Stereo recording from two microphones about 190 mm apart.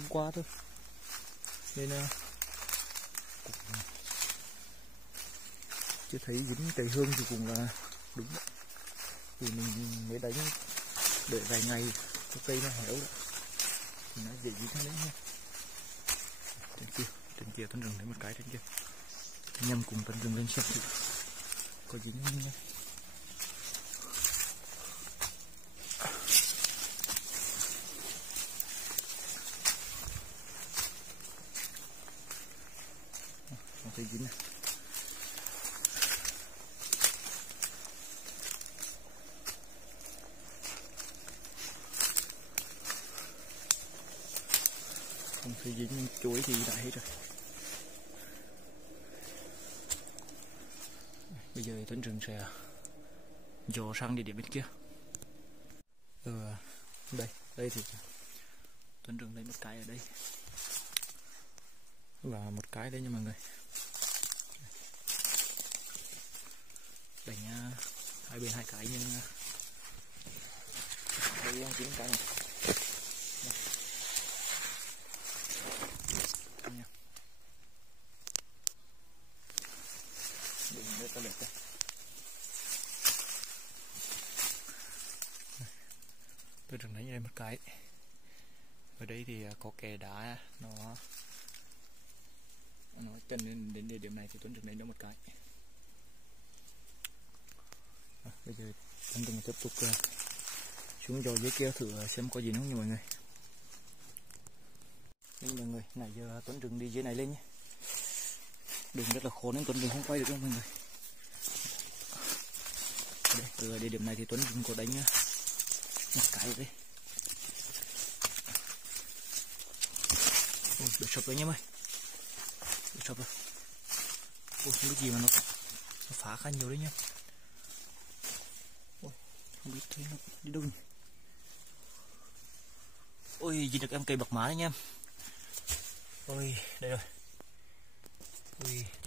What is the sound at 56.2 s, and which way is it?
Speech, centre (ahead or behind).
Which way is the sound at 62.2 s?
10° right (ahead or behind).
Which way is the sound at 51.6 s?
Centre (ahead or behind).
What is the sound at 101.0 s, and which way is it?
Speech, 15° left (ahead or behind).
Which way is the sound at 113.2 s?
Centre (ahead or behind).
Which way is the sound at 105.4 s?
5° left (ahead or behind).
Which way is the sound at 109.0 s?
Centre (ahead or behind).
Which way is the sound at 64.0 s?
20° right (ahead or behind).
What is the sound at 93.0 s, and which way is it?
Speech, 35° right (ahead or behind).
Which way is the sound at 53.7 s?
Centre (ahead or behind).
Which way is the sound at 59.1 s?
Centre (ahead or behind).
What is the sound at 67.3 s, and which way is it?
Speech, centre (ahead or behind).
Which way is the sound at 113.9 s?
5° left (ahead or behind).